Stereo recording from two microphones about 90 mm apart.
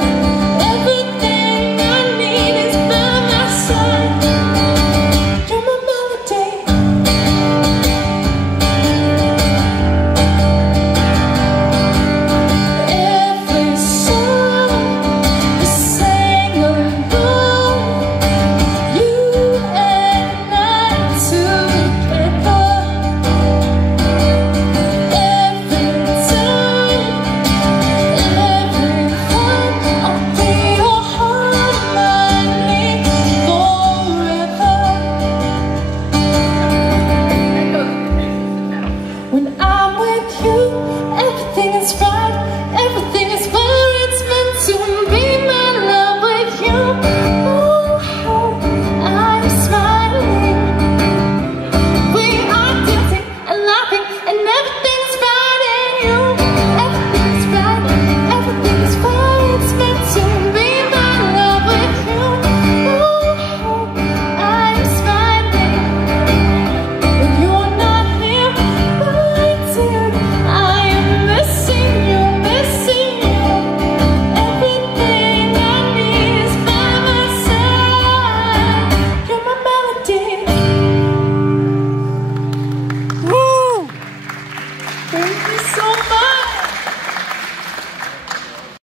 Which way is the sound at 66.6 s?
5° left (ahead or behind).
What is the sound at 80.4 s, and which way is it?
Music, centre (ahead or behind).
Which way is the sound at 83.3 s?
20° right (ahead or behind).